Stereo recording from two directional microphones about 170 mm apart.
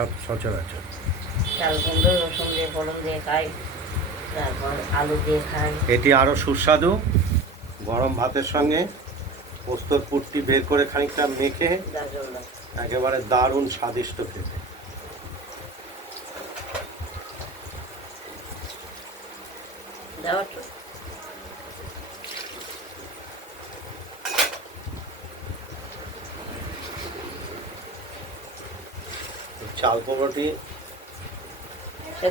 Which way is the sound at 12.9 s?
25° right (ahead or behind).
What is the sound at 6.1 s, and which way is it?
Speech, 15° right (ahead or behind).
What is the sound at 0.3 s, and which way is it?
Speech, 20° right (ahead or behind).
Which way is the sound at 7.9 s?
20° right (ahead or behind).